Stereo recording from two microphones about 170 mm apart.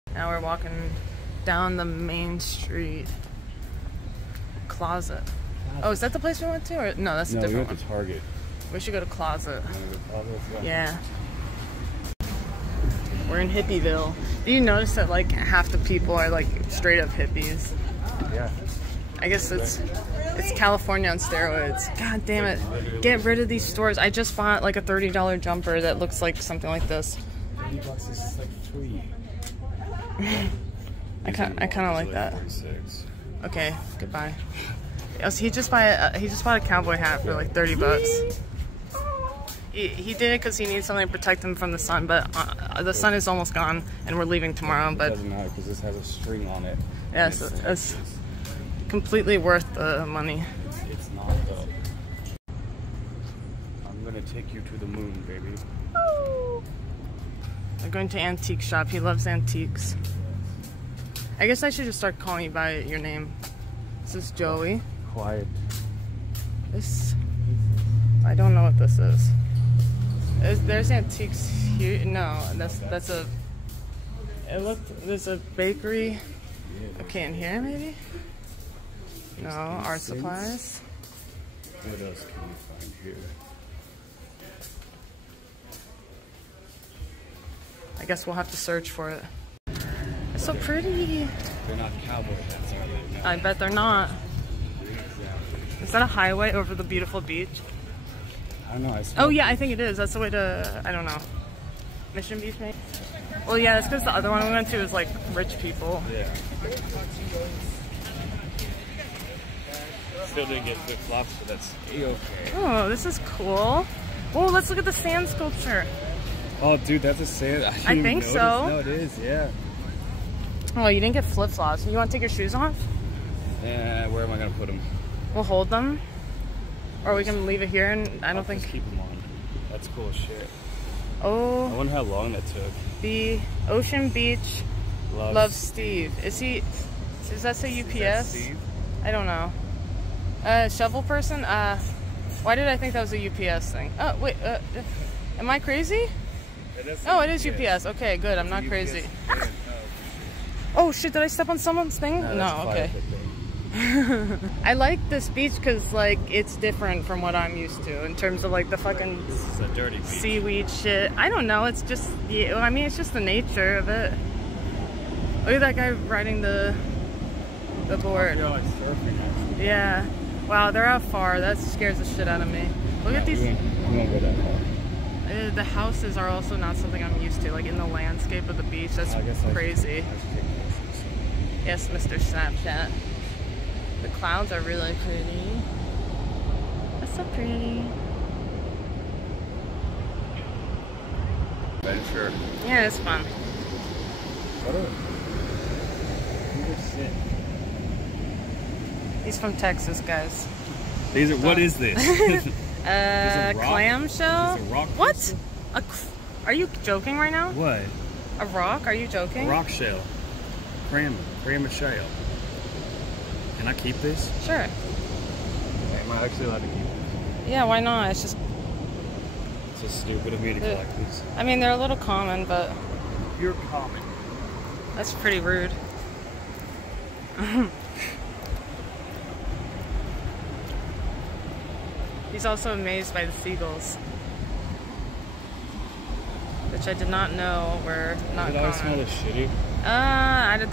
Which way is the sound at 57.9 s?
Centre (ahead or behind).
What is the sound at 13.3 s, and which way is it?
Speech, 10° right (ahead or behind).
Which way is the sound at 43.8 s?
10° left (ahead or behind).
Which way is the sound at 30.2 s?
20° left (ahead or behind).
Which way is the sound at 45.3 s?
55° right (ahead or behind).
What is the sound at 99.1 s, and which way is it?
Speech, centre (ahead or behind).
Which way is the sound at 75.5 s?
20° left (ahead or behind).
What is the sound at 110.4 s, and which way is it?
Speech, 45° left (ahead or behind).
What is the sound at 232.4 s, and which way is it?
Speech, 5° left (ahead or behind).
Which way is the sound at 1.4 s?
25° left (ahead or behind).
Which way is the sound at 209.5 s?
60° left (ahead or behind).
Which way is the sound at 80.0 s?
15° left (ahead or behind).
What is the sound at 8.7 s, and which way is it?
Speech, centre (ahead or behind).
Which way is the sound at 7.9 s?
50° right (ahead or behind).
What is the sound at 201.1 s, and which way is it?
Speech, 55° left (ahead or behind).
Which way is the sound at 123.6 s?
75° left (ahead or behind).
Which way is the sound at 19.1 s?
10° left (ahead or behind).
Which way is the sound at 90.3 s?
20° left (ahead or behind).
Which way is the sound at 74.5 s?
35° left (ahead or behind).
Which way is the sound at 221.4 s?
Centre (ahead or behind).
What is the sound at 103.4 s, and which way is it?
Speech, 15° left (ahead or behind).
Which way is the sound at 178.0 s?
Centre (ahead or behind).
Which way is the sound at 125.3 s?
20° left (ahead or behind).